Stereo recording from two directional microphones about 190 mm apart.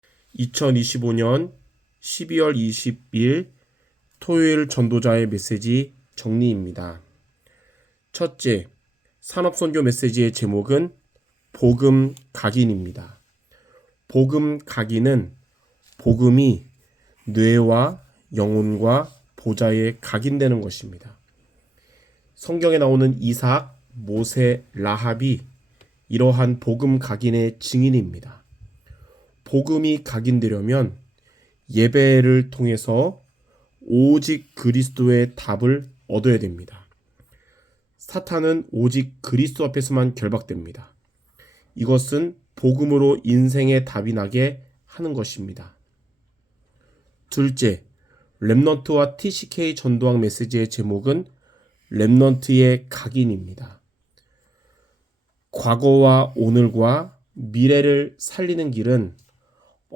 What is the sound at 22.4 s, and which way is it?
Speech, 20° right (ahead or behind).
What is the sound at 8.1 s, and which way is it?
Speech, 10° right (ahead or behind).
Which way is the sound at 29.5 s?
25° right (ahead or behind).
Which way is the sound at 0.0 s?
10° right (ahead or behind).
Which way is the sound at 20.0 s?
15° right (ahead or behind).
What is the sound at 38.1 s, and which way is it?
Speech, 15° right (ahead or behind).